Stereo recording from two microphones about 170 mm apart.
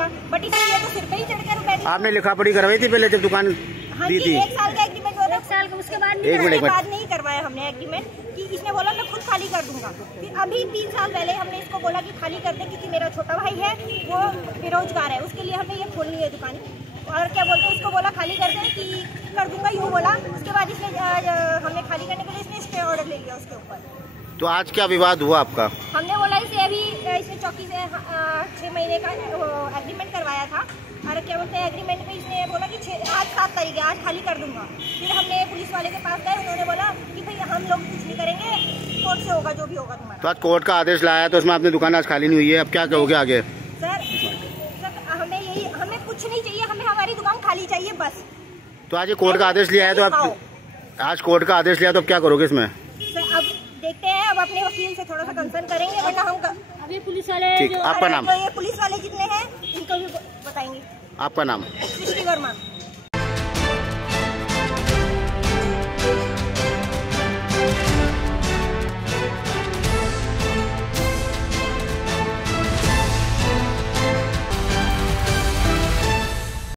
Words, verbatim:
But इसलिए तो सिर पे ही चढ़कर बैठी। आपने लिखा पढ़ी करवाई थी पहले जब दुकान हाँ दी थी? एक साल का एग्रीमेंट हो रहा है, एक साल का उसके बाद नहीं, बाद नहीं करवाया हमने एग्रीमेंट कि इसने बोला मैं खुद खाली कर दूंगा। फिर अभी तीन साल पहले हमने इसको बोला कि खाली कर दे क्योंकि मेरा छोटा भाई है वो बेरोजगार है, उसके लिए हमने ये खोलनी है दुकान। और क्या बोलते हैं, इसको बोला खाली कर दे कि कर दूंगा यूँ बोला। उसके बाद इसने हमने खाली करने के लिए इसने स्टे ऑर्डर ले लिया उसके ऊपर। तो आज क्या विवाद हुआ आपका? हमने बोला इसे अभी इसने चौकी से छः महीने का एग्रीमेंट करवाया था और क्या बोलते हैं एग्रीमेंट पे इसने बोला कि छः आज सात तारीख है, आज खाली कर दूंगा। फिर हमने पुलिस वाले के पास गए, उन्होंने बोला कि भाई हम लोग कुछ नहीं करेंगे, कोर्ट से होगा जो भी होगा तुम्हारा। तो आज कोर्ट का आदेश लाया तो उसमें आपने दुकान आज खाली नहीं हुई है, अब क्या कहोगे आगे? सर सर हमें यही हमें कुछ नहीं चाहिए, हमें हमारी दुकान खाली चाहिए बस। तो आज ये कोर्ट का आदेश लिया है तो आप आज कोर्ट का आदेश लिया तो अब क्या करोगे इसमें? सर अब देखते हैं, अब अपने वकील से थोड़ा सा कंसर्न करेंगे वरना हम अभी पुलिस वाले जो आपका नाम ये पुलिस वाले जितने हैं इनको भी बताएंगे। आपका नाम? सृष्टि वर्मा।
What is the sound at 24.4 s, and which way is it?
A man's voice, 5° right (ahead or behind).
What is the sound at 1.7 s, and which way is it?
A man's voice, 15° right (ahead or behind).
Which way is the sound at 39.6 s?
15° right (ahead or behind).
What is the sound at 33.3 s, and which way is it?
A woman's voice, 10° right (ahead or behind).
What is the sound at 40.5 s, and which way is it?
Speech, centre (ahead or behind).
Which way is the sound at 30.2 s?
10° right (ahead or behind).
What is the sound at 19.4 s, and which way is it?
Vehicle, 10° right (ahead or behind).